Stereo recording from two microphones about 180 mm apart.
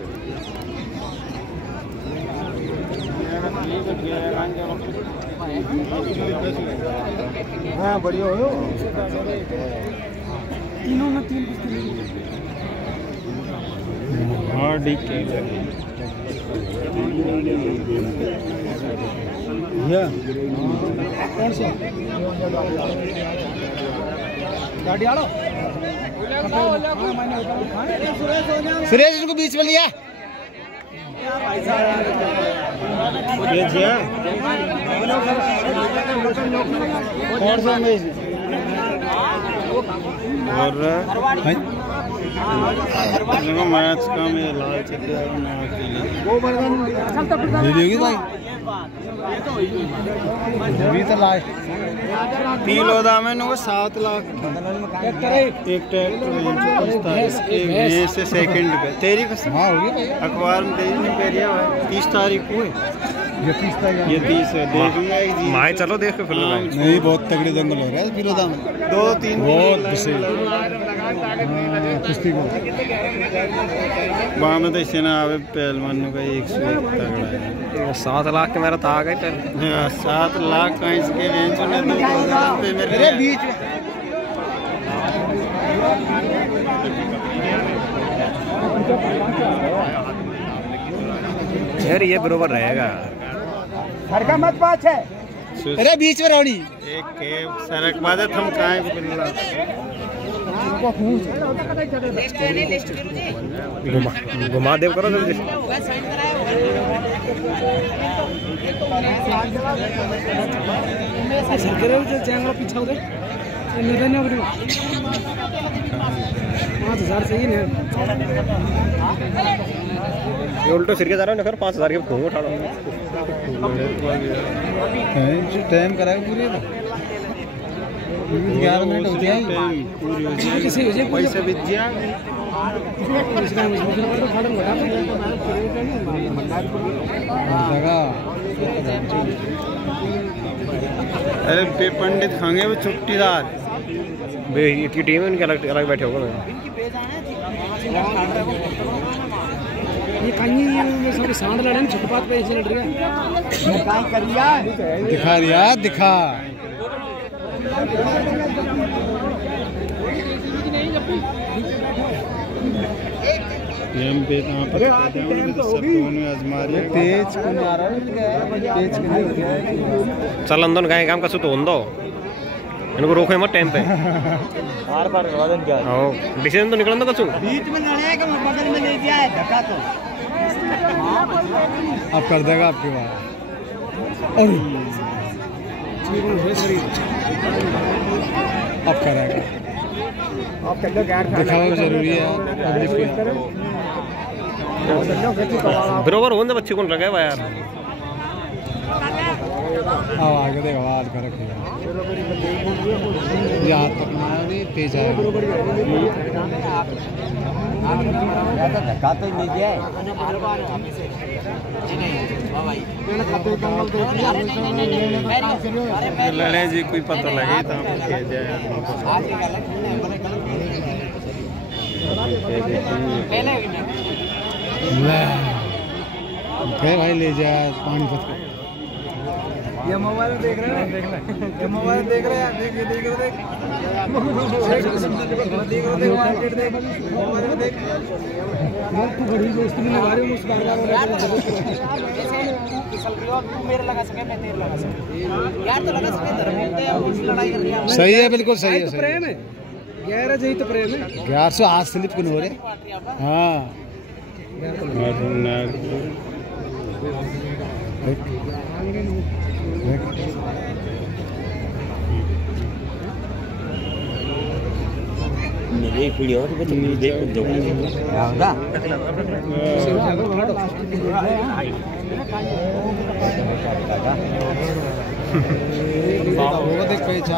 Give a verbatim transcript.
हाँ बढ़िया हो तीनों में तीन हाँ ठीक है कौन सा गाड़ी आड़ो सुरेश इनको बीच में लिया कौन सा मैच का में लाल वीडियो तो लास्ट तीन लोदा मैंने वो सात लाख एक ट्रैक्टर से सेकंड पे तेरी कसम हाँ होगी अखबार में तेरी नहीं कह रही है तीस तारीख को है ये तीस तारीख ये तीस है देखूंगा एक जी माए चलो देख के फिर नहीं बहुत तगड़े जंगल हो रहा है फिरोदा में दो तीन बहुत कुश्ती को वहाँ में तो इससे ना आवे पहलवान का एक सौ एक तगड़ा है सात लाख के मेरा था आ गए पहले सात लाख का इसके रेंज में दो हजार पे मेरे बीच यार ये बरोबर रहेगा घर का मत पाँच है अरे बीच में रोड़ी एक के सड़क बाद हम काहे बिल्ला घुमा घुमा देव करो जल्दी पीछा उधर पाँच हजार सही है ये उल्टो सिर के जा रहा हूँ पाँच हजार के फोन उठा रहा हूँ टाइम कराएगा पूरी ग्यारह मिनट होती है पैसे बीत गया अरे पे पंडित खाएंगे वो छुट्टीदार की टीम उनके अलग अलग बैठे होगा ये कहीं ये सब सांड लड़े छुटपात पे ऐसे लड़ रहा कर लिया दिखा दिया दिखा पे कहां पर तेज कौन आ रहा है तेज चल अंदर गाय काम कसो तो होंदो इनको रोको मत टाइम पे आर पार वादन क्या हां डिसीजन तो निकलन तो कसो बीच में लड़ाई का बगल में ले दिया है धक्का तो अब कर देगा आपकी बात अरे अब करेगा आप कर लो गैर दिखाना जरूरी है बरोबर होने बच्चे कौन लगा है यार आओ आगे देख आवाज कर रखेगा ये हाथ पकड़ना है नहीं तेज है ज्यादा धक्का तो नहीं दिया है लड़े जी कोई पता लगे तो पहले भाई ले जा पानी पत ये मोबाइल देख रहे हैं देख ले ये मोबाइल देख रहे हैं देख देख देख देख देख मार्केट देख मोबाइल में देख यार तू बड़ी दोस्ती में लगा रही हूं उस बार-बार तू मेरे लगा सके मैं तेरे लगा सके यार तो लगा सके धर्म बोलते हैं उस लड़ाई कर रही है सही है बिल्कुल सही है प्रेम है गैर यही तो प्रेम है यार सो हाथ स्लिप क्यों हो रहे हां मुझे वीडियो तो तुम देख दो होगा वो देख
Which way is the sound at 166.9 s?
90° left.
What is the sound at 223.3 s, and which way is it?
Speech, 40° left (ahead or behind).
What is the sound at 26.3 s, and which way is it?
Speech, 45° right (ahead or behind).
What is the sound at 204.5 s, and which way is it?
Speech, 55° left (ahead or behind).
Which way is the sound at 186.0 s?
75° left (ahead or behind).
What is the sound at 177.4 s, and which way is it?
Speech, 45° right (ahead or behind).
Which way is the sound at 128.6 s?
65° left (ahead or behind).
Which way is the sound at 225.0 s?
35° left (ahead or behind).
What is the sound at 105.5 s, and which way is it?
Speech, 45° left (ahead or behind).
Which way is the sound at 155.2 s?
60° left (ahead or behind).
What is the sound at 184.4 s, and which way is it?
Speech, 65° left (ahead or behind).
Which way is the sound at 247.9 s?
60° left (ahead or behind).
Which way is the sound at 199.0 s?
70° left (ahead or behind).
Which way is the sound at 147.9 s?
40° left (ahead or behind).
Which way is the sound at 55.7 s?
30° left (ahead or behind).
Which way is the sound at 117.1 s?
30° left (ahead or behind).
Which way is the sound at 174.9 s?
35° right (ahead or behind).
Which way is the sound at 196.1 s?
5° right (ahead or behind).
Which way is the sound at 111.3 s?
35° left (ahead or behind).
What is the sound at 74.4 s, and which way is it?
Speech, 25° left (ahead or behind).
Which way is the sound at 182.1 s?
65° left (ahead or behind).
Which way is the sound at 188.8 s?
60° left (ahead or behind).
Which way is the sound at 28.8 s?
60° left (ahead or behind).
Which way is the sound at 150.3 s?
50° left (ahead or behind).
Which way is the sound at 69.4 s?
65° left (ahead or behind).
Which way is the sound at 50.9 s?
80° left.